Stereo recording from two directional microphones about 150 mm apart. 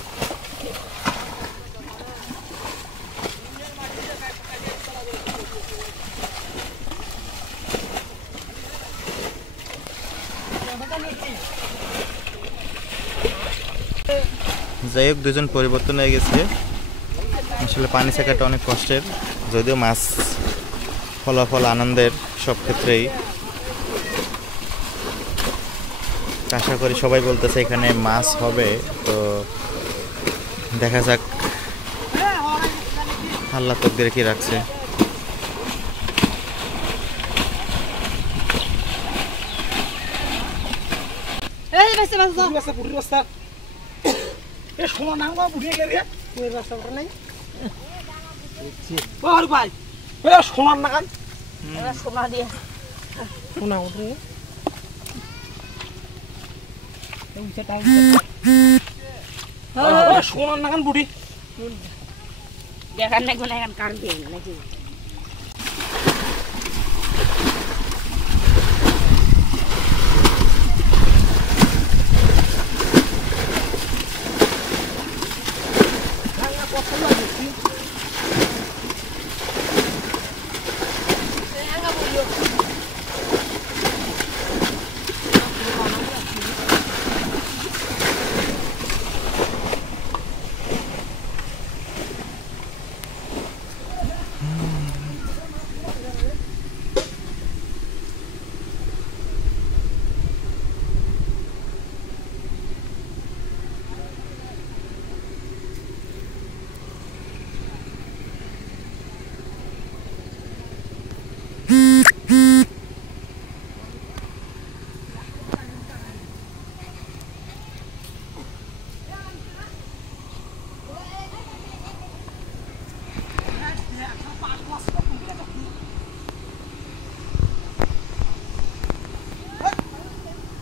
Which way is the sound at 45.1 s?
25° right (ahead or behind).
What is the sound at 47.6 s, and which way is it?
Speech, 50° right (ahead or behind).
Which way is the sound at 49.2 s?
5° right (ahead or behind).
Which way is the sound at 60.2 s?
15° right (ahead or behind).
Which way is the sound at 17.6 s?
20° left (ahead or behind).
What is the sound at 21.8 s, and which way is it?
Speech, 10° left (ahead or behind).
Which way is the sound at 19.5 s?
10° left (ahead or behind).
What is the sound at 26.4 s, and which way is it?
Speech, 5° right (ahead or behind).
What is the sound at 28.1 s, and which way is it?
Speech, 30° right (ahead or behind).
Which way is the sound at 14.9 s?
15° left (ahead or behind).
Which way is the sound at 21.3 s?
15° left (ahead or behind).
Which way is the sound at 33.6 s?
10° left (ahead or behind).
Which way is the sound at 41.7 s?
50° right (ahead or behind).